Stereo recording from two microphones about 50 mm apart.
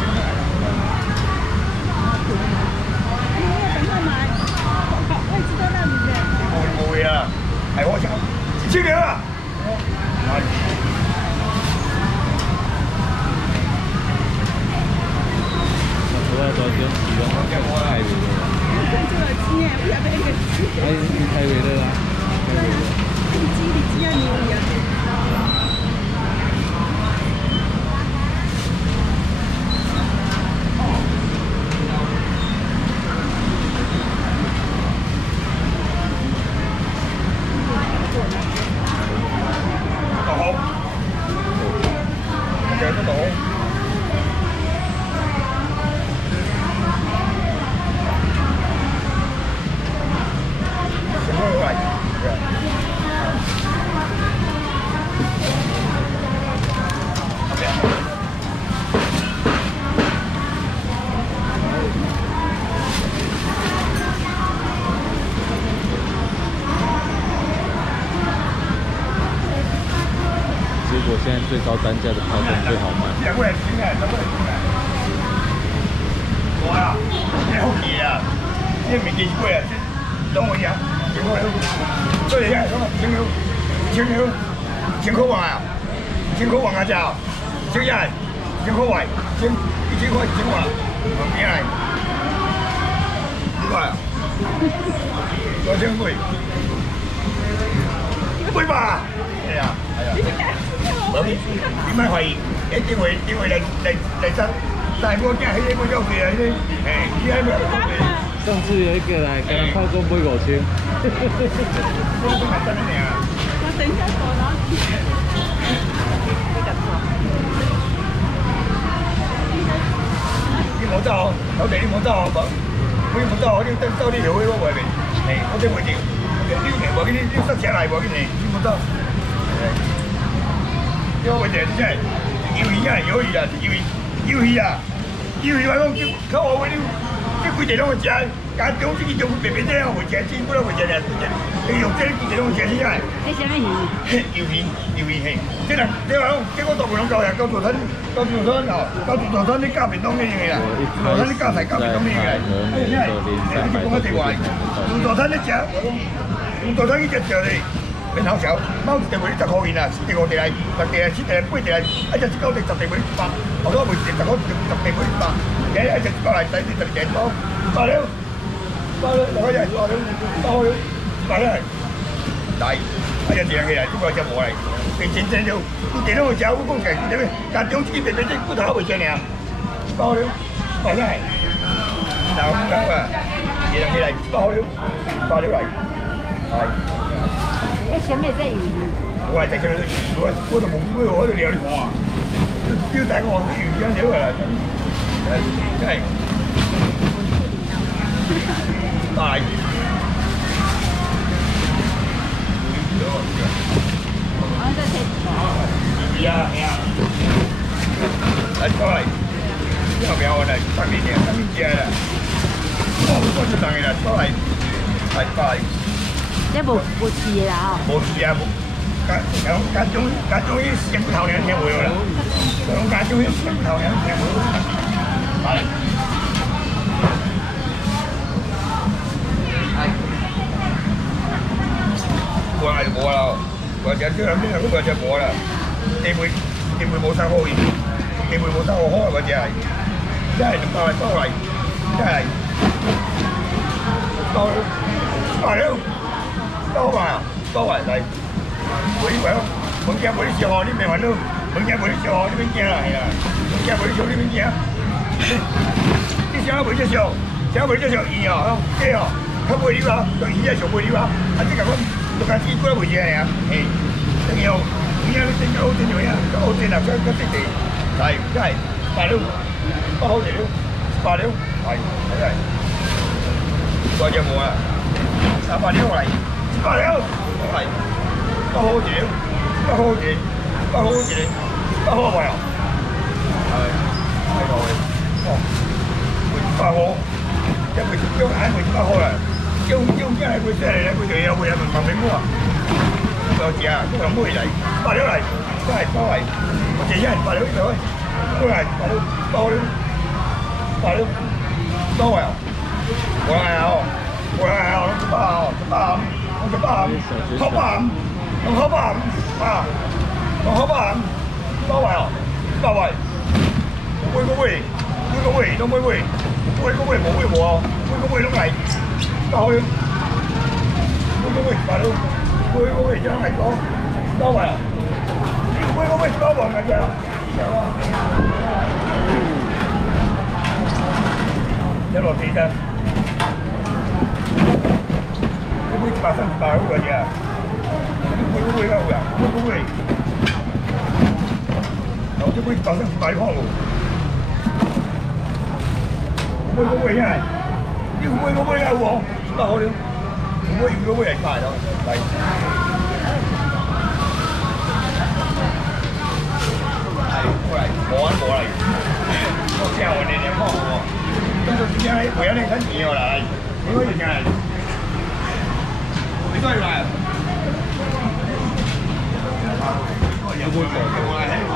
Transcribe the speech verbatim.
系我想一千两啊！我在做这几个好像太贵了。这个钱不要被那个钱。哎，你太贵了啦！太贵了。你几你几样牛呀？现在最高单价的泡腾最好卖。哇呀，这好贵啊！这物件贵啊，这拢有啊，千块，做一下，千块，千块，千块万啊，千块万啊，只，千块，千块万，千一千块，千块，唔惊来，几块啊？多千贵，贵吧？系啊，系啊。 无你，你莫怀疑，一定会，定会来来来上，但系我惊迄个我叫贵啊，迄个，哎，你还没有讲贵。上次有一个来，跟他泡公买五千。我都买真的啊！我等一下走了。你敢做？你莫走哦，老弟，你莫走哦，无，你莫走哦，你等到你后尾我袂袂，哎，我这袂定，你你无紧，你你塞车来无紧嘞，你莫走。 因为问题是啥？鱿鱼啊，鱿鱼啊，是鱿鱼，鱿鱼啊，鱿鱼我讲就靠我你，这规地拢会食，家中这个中白白这样会食，真不能会食俩，食。你用这规地拢会食起来。这什么鱼？鱿鱼，鱿鱼嘿。这人，这话讲，这我大部分教人教做餐，教做餐哦，教做餐你教便当那样个啦，做餐你教菜教便当那样个。哎，你看，你讲我这话，做餐你食，做餐你食着嘞。 变好少，猫一地位十块银啊，四地五地来，六地来，七地来，八地来，一只九地十地位一百，后头袂地十块十地位一百，今一只一百来，第二十地包，包了，包了，六块钱，包了，包了，包了，来，一只地起来，只个只无来，变真正了，规地拢会食，我讲计，对不？家中自己白白这骨头袂食尔，包了，包了，然后讲啊，地起来，包了，包了来。 はい。小妹在鱼。我在这里，我我都冇咩，我都撩你看啊！要大個魚咁料噶啦，真係大魚。我在睇。係啊係啊。嚟過嚟，要不要我嚟上面點？上面接啦。哦，我就上去啦，過嚟，嚟過嚟。這無無刺的啦吼。無刺啊，無。加加加種加種啲石頭兩條會啦，用加種啲石頭兩條會。係。係。過嚟就過啦，或者啲兩邊嗰個就過啦。地妹地妹冇收好，地妹冇收好開嗰隻係，一係就包嚟包嚟，一係包包了包埋包埋嚟。每啲位咯，每家每啲小號呢邊揾到，每家每啲小號呢邊見啦，係啊，每家每啲小呢邊見啊，啲小每隻小，小每隻小二啊，幾啊，佢每啲話，佢二隻小每啲話，啊即係講六家幾個每隻嚟啊，係，仲有，而家都整咗好整咗呀，都好整啦，佢佢識地，係真係八兩，不好地兩，八兩，係係係，再隻冇啊，三八兩嚟，八兩，係。不好錢，不好錢，不好錢，不好賣啊！係，係個嘅，哦，會不好，因為將眼會不好啦，將將將係會犀利咧，佢就有會有問問你mua，有隻啊，佢咁會嚟，八兩嚟，真係包嚟，我隻一人八兩呢度，都係八兩，包兩，八兩，多啊！我係啊，我係啊，十八，十八，我十八，十八。用好吧，啊，用好吧，包圍哦，包圍，每個位，每個位都每位，每個位冇位喎，每個位都係，包去，每個位包到，每個位將係講，包圍啊，每個位包圍嘅啫，一落地啫，每個位八三八嗰個啫。會唔會㗎會啊？會唔會？有啲會發生大荒喎。會唔會啊？呢個會唔會啊？喎，得好了。唔會唔會係大咯，係。係過嚟，過嚟過嚟。我聽我哋哋講喎，咁就點解會有你睇見我啦？你可以點解？你都要嚟。有冇錯？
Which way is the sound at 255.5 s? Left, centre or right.
Centre.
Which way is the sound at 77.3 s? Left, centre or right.
Centre.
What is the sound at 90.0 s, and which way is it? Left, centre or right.
Speech, centre.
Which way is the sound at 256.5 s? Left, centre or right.
Centre.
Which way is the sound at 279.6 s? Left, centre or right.
Centre.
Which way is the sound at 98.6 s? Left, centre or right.
Right.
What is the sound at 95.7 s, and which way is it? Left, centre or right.
Speech, right.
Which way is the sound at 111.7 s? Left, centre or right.
Centre.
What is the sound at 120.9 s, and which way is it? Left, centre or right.
Speech, centre.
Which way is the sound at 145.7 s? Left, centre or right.
Centre.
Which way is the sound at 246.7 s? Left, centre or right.
Centre.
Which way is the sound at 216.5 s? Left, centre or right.
Centre.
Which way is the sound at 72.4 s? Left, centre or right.
Right.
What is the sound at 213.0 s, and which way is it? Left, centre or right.
Speech, centre.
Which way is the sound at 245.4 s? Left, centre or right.
Centre.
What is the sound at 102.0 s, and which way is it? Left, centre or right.
Speech, centre.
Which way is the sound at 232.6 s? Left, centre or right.
Centre.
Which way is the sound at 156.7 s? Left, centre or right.
Centre.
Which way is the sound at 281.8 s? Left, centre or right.
Centre.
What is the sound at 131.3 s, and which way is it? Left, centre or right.
Speech, right.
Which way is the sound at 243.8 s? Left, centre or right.
Right.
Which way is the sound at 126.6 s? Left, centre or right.
Centre.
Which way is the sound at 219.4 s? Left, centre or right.
Centre.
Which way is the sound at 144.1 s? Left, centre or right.
Centre.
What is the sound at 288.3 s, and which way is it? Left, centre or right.
Speech, centre.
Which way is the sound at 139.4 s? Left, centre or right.
Centre.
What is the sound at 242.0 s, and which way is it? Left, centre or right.
Vehicle, centre.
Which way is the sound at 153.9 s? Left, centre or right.
Centre.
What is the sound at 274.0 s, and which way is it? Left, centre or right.
Speech, centre.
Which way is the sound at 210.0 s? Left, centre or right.
Centre.